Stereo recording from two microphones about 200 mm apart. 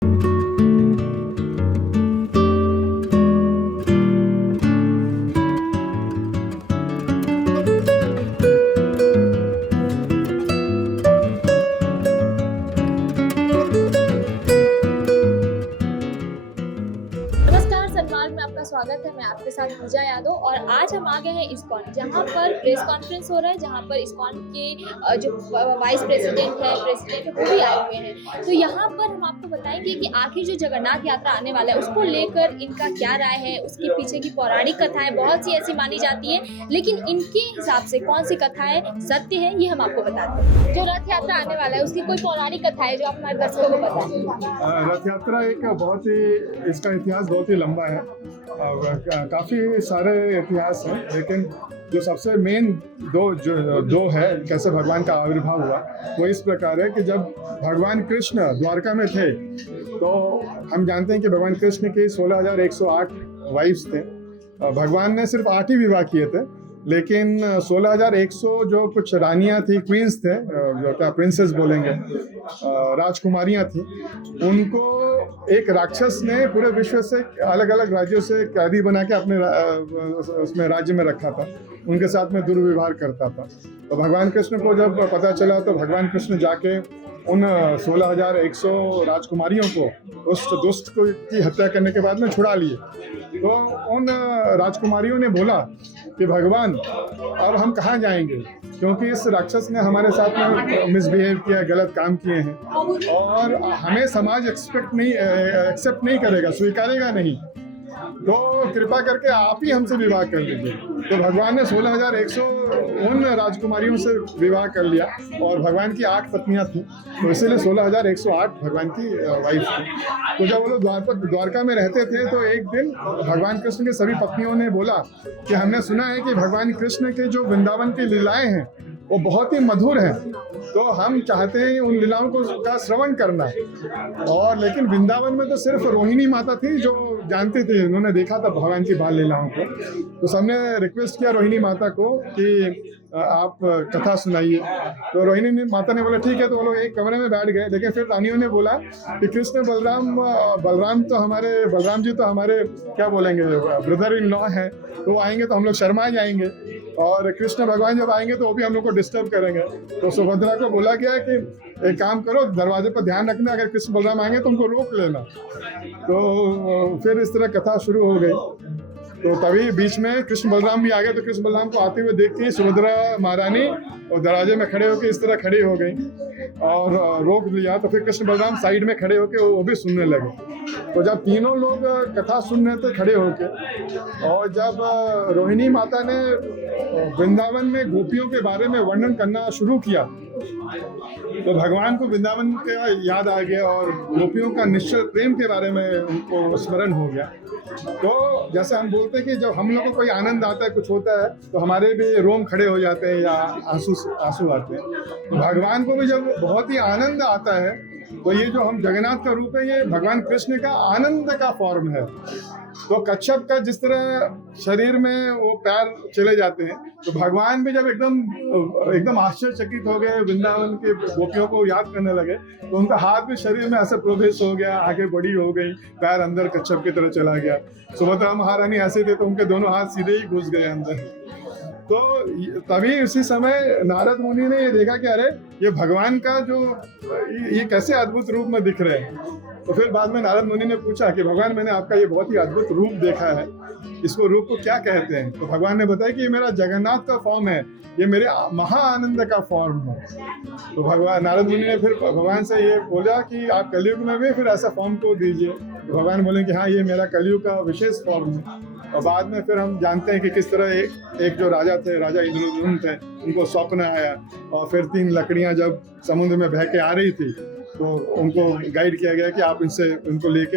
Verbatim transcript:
स्वागत है। मैं आपके साथ पूजा यादव और आज हम आ गए हैं इस्कॉन, जहां पर प्रेस कॉन्फ्रेंस हो रहा है, जहां पर इस्कॉन के जो वाइस प्रेसिडेंट है प्रेसिडेंट है वो भी आए हुए हैं। तो यहां पर हम आपको बताएंगे कि आखिर जो जगन्नाथ यात्रा आने वाला है उसको लेकर इनका क्या राय है, उसके पीछे की पौराणिक कथाएं बहुत सी ऐसी मानी जाती है, लेकिन इनके हिसाब से कौन सी कथाएं सत्य है ये हम आपको बताते हैं। जो रथ यात्रा आने वाला है उसकी कोई पौराणिक कथा है जो आप हमारे दर्शकों को बताएं। रथ यात्रा एक बहुत ही, इसका इतिहास बहुत ही लंबा है, काफ़ी सारे इतिहास हैं, लेकिन जो सबसे मेन दो जो दो है कैसे भगवान का आविर्भाव हुआ वो इस प्रकार है कि जब भगवान कृष्ण द्वारका में थे तो हम जानते हैं कि भगवान कृष्ण के सोलह हज़ार एक सौ आठ वाइफ्स थे। भगवान ने सिर्फ आठ ही विवाह किए थे, लेकिन सोलह हज़ार एक सौ जो कुछ रानियां थी, क्वींस थे, जो क्या प्रिंसेस बोलेंगे, राजकुमारियां थी, उनको एक राक्षस ने पूरे विश्व से अलग अलग राज्यों से कैदी बना के अपने उसमें राज्य में रखा था, उनके साथ में दुर्व्यवहार करता था। तो भगवान कृष्ण को जब पता चला तो भगवान कृष्ण जाके उन सोलह हज़ार एक सौ राजकुमारियों को उस दुष्ट को की हत्या करने के बाद में छुड़ा लिए। तो उन राजकुमारियों ने बोला कि भगवान अब हम कहाँ जाएंगे, क्योंकि इस राक्षस ने हमारे साथ में मिसबिहेव किया, गलत काम किए हैं और हमें समाज एक्सपेक्ट नहीं एक्सेप्ट नहीं करेगा, स्वीकारेगा नहीं, तो कृपा करके आप ही हमसे विवाह कर लीजिए। तो भगवान ने सोलह हज़ार एक सौ उन राजकुमारियों से विवाह कर लिया और भगवान की आठ पत्नियां थीं, तो इसीलिए सोलह हज़ार एक सौ आठ भगवान की वाइफ थी। तो जब वो लोग द्वारका द्वारका में रहते थे तो एक दिन भगवान कृष्ण के सभी पत्नियों ने बोला कि हमने सुना है कि भगवान कृष्ण के जो वृंदावन की लीलाएं हैं वो बहुत ही मधुर हैं, तो हम चाहते हैं उन लीलाओं को का श्रवण करना। और लेकिन वृंदावन में तो सिर्फ रोहिणी माता थी जो जानती थी, उन्होंने देखा था भगवान की बाल लीलाओं को, तो सबने रिक्वेस्ट किया रोहिणी माता को कि आप कथा सुनाइए। तो रोहिणी माता ने बोला ठीक है, तो वो लोग एक कमरे में बैठ गए। लेकिन फिर रानियों ने बोला कि कृष्ण बलराम बलराम तो हमारे बलराम जी तो हमारे क्या बोलेंगे ब्रदर इन लॉ हैं, तो आएंगे तो हम लोग शर्मा जाएंगे और कृष्ण भगवान जब आएंगे तो वो भी हम लोग को डिस्टर्ब करेंगे। तो सुभद्रा को बोला गया कि एक काम करो, दरवाजे पर ध्यान रखना, अगर कृष्ण बलराम आएंगे तो उनको रोक लेना। तो फिर इस तरह कथा शुरू हो गई। तो तभी बीच में कृष्ण बलराम भी आ गए, तो कृष्ण बलराम को आते हुए देख के सुभद्रा महारानी और दरवाजे में खड़े होकर इस तरह खड़ी हो गई और रोक लिया। तो फिर कृष्ण बलराम साइड में खड़े होकर वो भी सुनने लगे। तो जब तीनों लोग कथा सुन रहे थे खड़े होकर, और जब रोहिणी माता ने वृंदावन में गोपियों के बारे में वर्णन करना शुरू किया तो भगवान को वृंदावन का याद आ गया और गोपियों का निश्चल प्रेम के बारे में उनको स्मरण हो गया। तो जैसे हम बोलते हैं कि जब हम लोग को कोई आनंद आता है, कुछ होता है, तो हमारे भी रोम खड़े हो जाते हैं या आंसू आंसू आते हैं। तो भगवान को भी जब बहुत ही आनंद आता है तो ये जो हम जगन्नाथ का रूप है ये भगवान कृष्ण का आनंद का फॉर्म है। तो कच्छप का जिस तरह शरीर में वो पैर चले जाते हैं, तो भगवान भी जब एकदम एकदम आश्चर्यचकित हो गए, वृंदावन के गोपियों को याद करने लगे, तो उनका हाथ भी शरीर में ऐसे प्रवेश हो गया, आगे बड़ी हो गई, पैर अंदर कच्छप की तरह चला गया। सुभद्रा महारानी ऐसे थे तो उनके दोनों हाथ सीधे ही घुस गए अंदर। तो तभी उसी समय नारद मुनि ने ये देखा कि अरे ये भगवान का जो ये कैसे अद्भुत रूप में दिख रहे हैं। तो फिर बाद में नारद मुनि ने पूछा कि भगवान मैंने आपका ये बहुत ही अद्भुत रूप देखा है, इसको रूप को क्या कहते हैं? तो भगवान ने बताया कि ये मेरा जगन्नाथ का फॉर्म है, ये मेरे महा आनंद का फॉर्म है। तो भगवान नारद मुनि ने फिर भगवान से ये बोला कि आप कलयुग में भी फिर ऐसा फॉर्म को दीजिए। तो भगवान बोले कि हाँ ये मेरा कलयुग का विशेष फॉर्म है। और बाद में फिर हम जानते हैं कि किस तरह एक एक जो राजा थे, राजा इंद्रद्युम्न थे, उनको स्वप्न आया और फिर तीन लकड़ियां जब समुद्र में बह के आ रही थी तो उनको गाइड किया गया कि आप इनसे उनको लेके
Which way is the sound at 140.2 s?
60° right (ahead or behind).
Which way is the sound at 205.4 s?
55° right (ahead or behind).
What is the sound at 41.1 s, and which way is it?
A woman's voice, 45° right (ahead or behind).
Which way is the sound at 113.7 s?
60° right (ahead or behind).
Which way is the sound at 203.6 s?
55° right (ahead or behind).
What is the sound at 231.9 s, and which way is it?
Speech, 55° right (ahead or behind).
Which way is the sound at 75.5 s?
55° right (ahead or behind).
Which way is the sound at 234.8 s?
55° right (ahead or behind).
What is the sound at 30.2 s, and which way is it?
A woman's voice, 55° right (ahead or behind).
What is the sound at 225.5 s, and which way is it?
Speech, 55° right (ahead or behind).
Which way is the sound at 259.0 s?
60° right (ahead or behind).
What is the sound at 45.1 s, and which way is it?
Speech, 55° right (ahead or behind).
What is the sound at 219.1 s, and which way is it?
Speech, 60° right (ahead or behind).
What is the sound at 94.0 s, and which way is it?
Speech, 65° right (ahead or behind).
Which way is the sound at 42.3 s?
25° right (ahead or behind).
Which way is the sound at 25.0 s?
45° right (ahead or behind).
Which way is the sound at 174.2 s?
70° right (ahead or behind).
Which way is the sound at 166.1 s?
60° right (ahead or behind).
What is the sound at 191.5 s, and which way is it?
Speech, 70° right (ahead or behind).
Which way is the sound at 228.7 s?
60° right (ahead or behind).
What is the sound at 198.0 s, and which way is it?
Speech, 60° right (ahead or behind).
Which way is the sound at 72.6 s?
55° right (ahead or behind).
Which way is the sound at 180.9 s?
55° right (ahead or behind).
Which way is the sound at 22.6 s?
50° right (ahead or behind).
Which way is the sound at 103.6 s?
55° right (ahead or behind).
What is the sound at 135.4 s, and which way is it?
A man's voice, 55° right (ahead or behind).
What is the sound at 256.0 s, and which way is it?
A man's voice, 75° right (ahead or behind).